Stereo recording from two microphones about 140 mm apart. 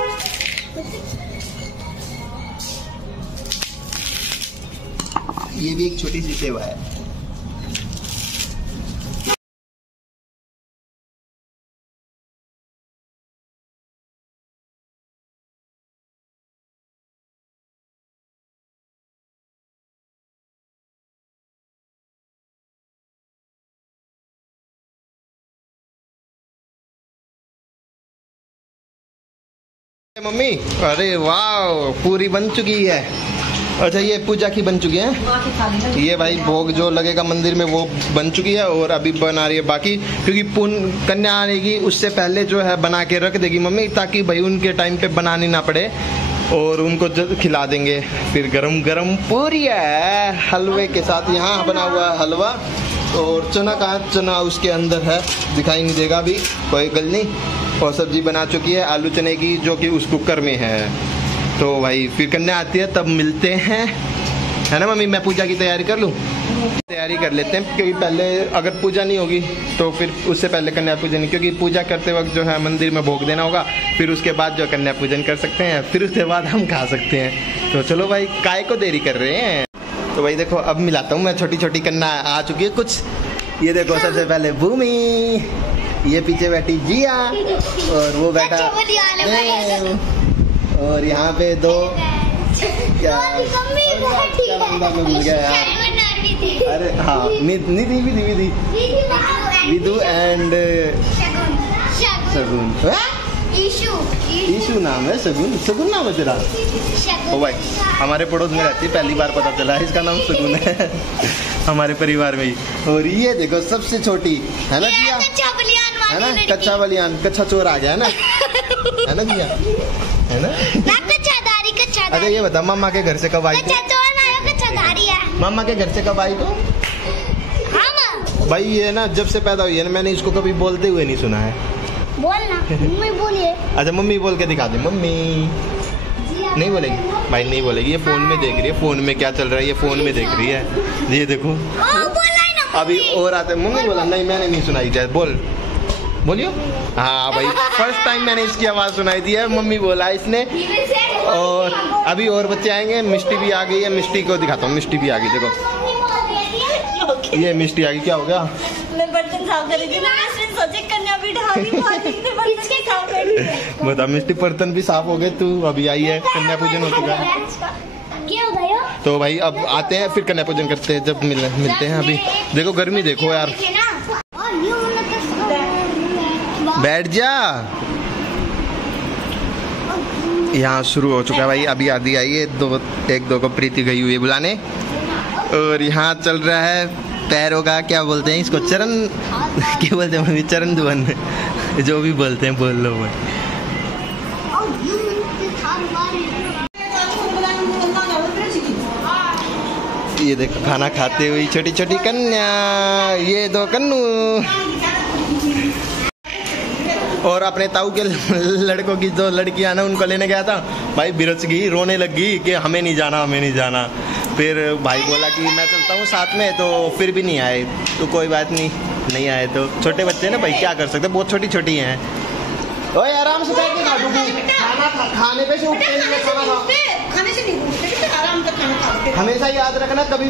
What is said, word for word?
ये भी एक छोटी सी सेवा है। मम्मी, अरे वाह, पूरी बन चुकी है। अच्छा, ये पूजा की बन चुकी है। ये भाई भोग जो लगेगा मंदिर में वो बन चुकी है और अभी बना रही है बाकी, क्योंकि पुण्य कन्या आएगी उससे पहले जो है बना के रख देगी मम्मी, ताकि भाई उनके टाइम पे बनानी ना पड़े और उनको खिला देंगे। फिर गरम गरम पूरी है हलवे के साथ। यहाँ बना हुआ है हलवा और चना का चना उसके अंदर है, दिखाई नहीं देगा अभी, कोई गल नहीं। और सब्जी बना चुकी है आलू चने की, जो कि उस कुकर में है। तो भाई फिर कन्या आती है तब मिलते हैं, है ना मम्मी? मैं पूजा की तैयारी कर लूँ, तैयारी कर लेते हैं, क्योंकि पहले अगर पूजा नहीं होगी तो फिर उससे पहले कन्या पूजन नहीं, क्योंकि पूजा करते वक्त जो है मंदिर में भोग देना होगा, फिर उसके बाद जो कन्या पूजन कर सकते हैं, फिर उसके बाद हम खा सकते हैं। तो चलो भाई, काय को देरी कर रहे हैं। तो भाई देखो, अब मिलाता हूँ मैं। छोटी छोटी कन्या आ चुकी है कुछ, ये देखो। सबसे पहले भूमि, ये पीछे बैठी जिया और वो बैठा, और यहाँ पे दो क्या मिल गया यार। अरे हाँ, निधि विधि विधि विधु एंड शगुन। ईशु नाम है, शगुन शगुन नाम है तेरा? ओ भाई, हमारे पड़ोस में रहती है, पहली बार पता चला इसका नाम शगुन है हमारे परिवार में ही। और ये देखो सबसे छोटी है ना जिया, है ना? कच्चा बलियान, कच्चा चोर आ गया है ना, है ना जिया, है ना? कच्चाधारी, कच्चाधारी। अरे ये बता, मामा के घर से कब आई? कच्चाधारी है। मामा के घर से कब आई तो? भाई ये ना जब से पैदा हुई है ना, मैंने इसको कभी बोलते हुए नहीं सुना है। बोलना मम्मी बोलिए। अच्छा मम्मी बोल के दिखा दे। मम्मी नहीं बोलेगी भाई, नहीं बोलेगी। ये फोन में देख रही है, फोन में क्या चल रहा है ये फोन में देख रही है। ये देखो अभी और आते। मम्मी बोला नहीं, मैंने नहीं सुनाई। जाए बोल, बोलियो। हाँ भाई, फर्स्ट टाइम मैंने इसकी आवाज़ सुनाई दी है, मम्मी बोला इसने। और अभी और बच्चे आएंगे। मिष्टी भी आ गई है, मिष्टी को दिखाता हूँ। मिष्टी भी आ गई, देखो ये मिष्टी आ गई। क्या हो गया? मैं बर्तन साफ कर रही थी, सोचे कन्या भी बता। मिष्टी बर्तन भी साफ हो गए, तू अभी आई है, कन्या पूजन हो चुका है। तो भाई अब आते हैं, फिर कन्या पूजन करते हैं जब मिल, मिलते हैं। अभी देखो गर्मी देखो यार, बैठ जा। यहाँ शुरू हो चुका है भाई, अभी आदि आई है, दो एक दो को प्रीति गई हुई है बुलाने। और यहाँ चल रहा है पैरों का, क्या बोलते हैं इसको, चरण क्या बोलते हैं मम्मी? चरण धुवन, जो भी बोलते हैं बोल लो भाई। ये देखो खाना खाते हुए छोटी छोटी कन्या, ये दो कन्नू। और अपने ताऊ के लड़कों की जो लड़कियां ना, उनको लेने गया था भाई, बिरच गई, रोने लगी कि हमें नहीं जाना, हमें नहीं जाना। फिर भाई बोला कि मैं चलता हूँ साथ में, तो फिर भी नहीं आए। तो कोई बात नहीं, नहीं आए तो छोटे बच्चे ना भाई, क्या कर सकते, बहुत छोटी छोटी हैं। ओए आराम से बैठ के खा, खाना खाने पे से उठते नहीं, खाना खाओ। हमेशा याद रखना, कभी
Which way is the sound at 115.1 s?
45° left (ahead or behind).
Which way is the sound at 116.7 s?
30° right (ahead or behind).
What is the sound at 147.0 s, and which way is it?
Speech, 5° right (ahead or behind).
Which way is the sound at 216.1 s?
Centre (ahead or behind).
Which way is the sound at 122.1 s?
35° right (ahead or behind).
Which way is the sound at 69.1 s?
5° left (ahead or behind).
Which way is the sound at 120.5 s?
60° left (ahead or behind).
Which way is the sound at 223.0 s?
30° right (ahead or behind).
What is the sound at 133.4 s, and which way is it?
A woman's voice, 15° right (ahead or behind).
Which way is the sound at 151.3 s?
Centre (ahead or behind).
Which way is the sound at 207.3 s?
Centre (ahead or behind).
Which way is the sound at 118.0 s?
50° left (ahead or behind).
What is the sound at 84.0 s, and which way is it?
A man's voice, 25° right (ahead or behind).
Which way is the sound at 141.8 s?
60° left (ahead or behind).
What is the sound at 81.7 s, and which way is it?
A man's voice, centre (ahead or behind).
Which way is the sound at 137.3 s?
10° right (ahead or behind).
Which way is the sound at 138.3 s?
Centre (ahead or behind).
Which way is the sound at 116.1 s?
35° right (ahead or behind).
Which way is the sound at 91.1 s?
60° right (ahead or behind).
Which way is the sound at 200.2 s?
Centre (ahead or behind).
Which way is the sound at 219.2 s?
Centre (ahead or behind).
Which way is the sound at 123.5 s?
55° left (ahead or behind).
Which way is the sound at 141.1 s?
20° left (ahead or behind).